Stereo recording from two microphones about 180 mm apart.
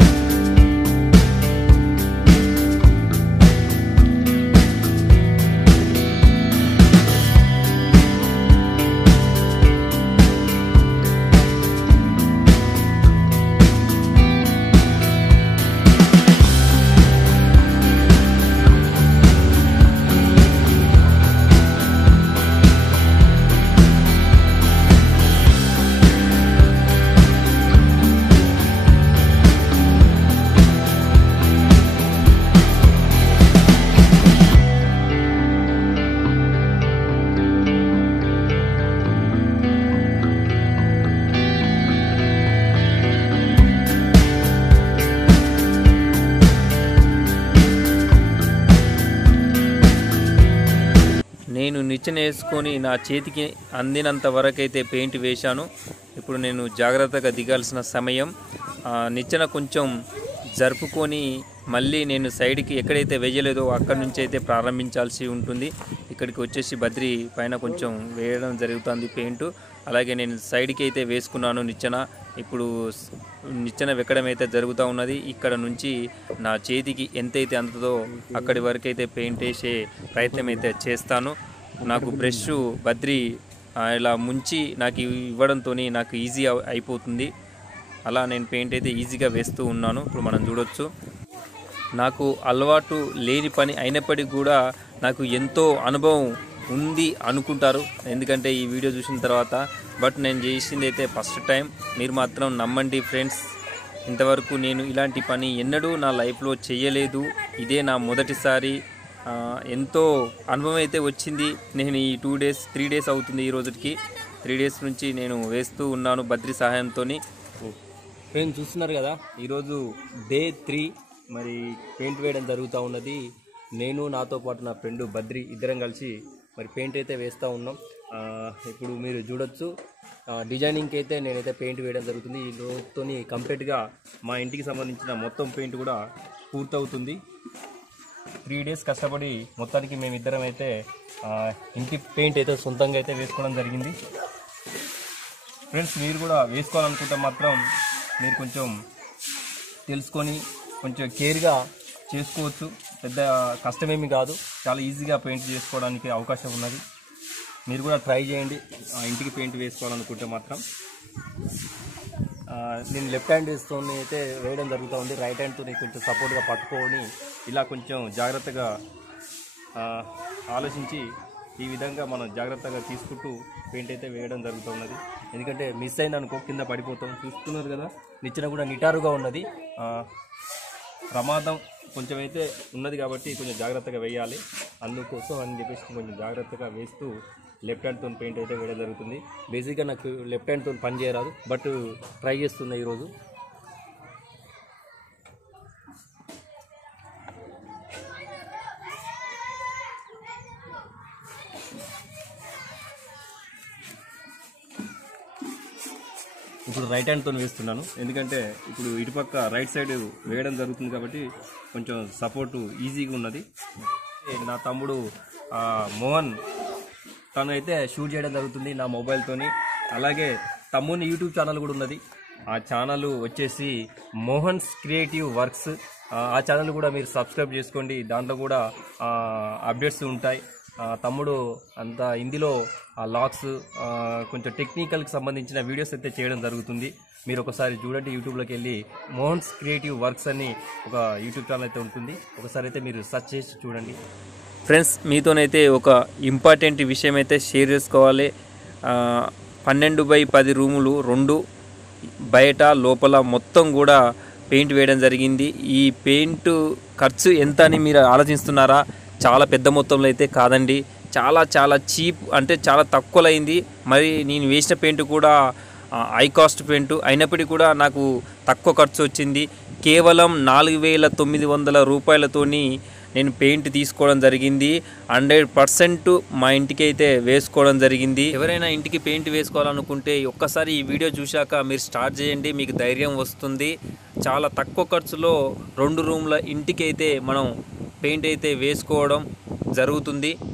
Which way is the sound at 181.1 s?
10° left (ahead or behind).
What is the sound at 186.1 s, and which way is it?
Speech, 10° right (ahead or behind).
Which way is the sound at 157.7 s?
15° right (ahead or behind).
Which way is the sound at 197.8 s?
10° right (ahead or behind).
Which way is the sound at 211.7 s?
10° right (ahead or behind).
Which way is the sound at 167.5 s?
10° right (ahead or behind).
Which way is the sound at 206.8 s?
30° right (ahead or behind).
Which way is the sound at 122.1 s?
15° right (ahead or behind).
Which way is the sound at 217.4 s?
10° right (ahead or behind).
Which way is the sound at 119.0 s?
20° right (ahead or behind).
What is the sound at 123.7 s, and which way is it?
A man's voice, 15° right (ahead or behind).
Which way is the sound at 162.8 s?
15° right (ahead or behind).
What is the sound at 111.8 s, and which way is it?
Speech, centre (ahead or behind).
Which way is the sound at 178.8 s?
5° right (ahead or behind).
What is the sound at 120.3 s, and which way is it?
Speech, 65° right (ahead or behind).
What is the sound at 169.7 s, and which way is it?
Speech, 10° right (ahead or behind).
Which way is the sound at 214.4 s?
10° right (ahead or behind).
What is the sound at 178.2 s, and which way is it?
Speech, 5° right (ahead or behind).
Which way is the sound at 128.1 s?
5° right (ahead or behind).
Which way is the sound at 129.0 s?
15° right (ahead or behind).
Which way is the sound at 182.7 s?
5° right (ahead or behind).